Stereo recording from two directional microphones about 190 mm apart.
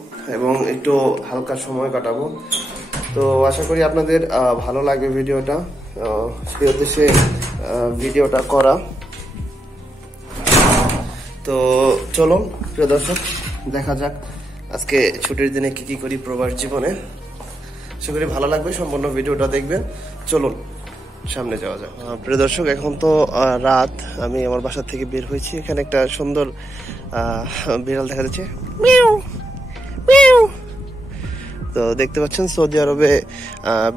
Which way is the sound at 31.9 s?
15° left (ahead or behind).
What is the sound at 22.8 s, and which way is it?
Speech, 15° left (ahead or behind).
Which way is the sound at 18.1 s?
5° right (ahead or behind).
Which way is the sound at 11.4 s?
Centre (ahead or behind).